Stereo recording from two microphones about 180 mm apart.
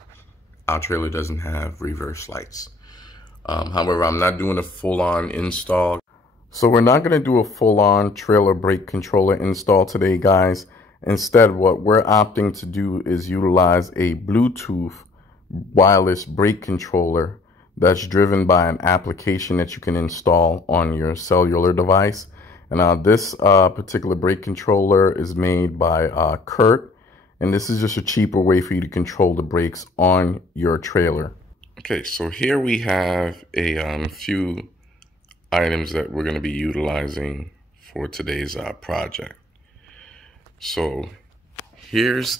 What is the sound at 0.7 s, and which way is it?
Speech, 15° left (ahead or behind).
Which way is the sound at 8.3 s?
15° left (ahead or behind).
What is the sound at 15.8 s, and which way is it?
Speech, 20° left (ahead or behind).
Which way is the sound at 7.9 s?
Centre (ahead or behind).